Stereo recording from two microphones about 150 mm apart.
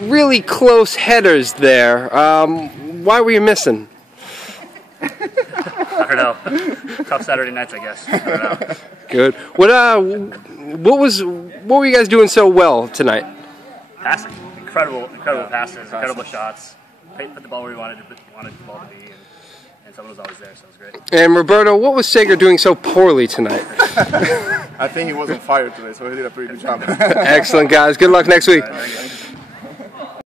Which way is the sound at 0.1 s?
Centre (ahead or behind).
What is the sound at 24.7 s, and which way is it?
A man's voice, 15° right (ahead or behind).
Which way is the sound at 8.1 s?
25° right (ahead or behind).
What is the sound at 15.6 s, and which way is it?
Speech, 5° left (ahead or behind).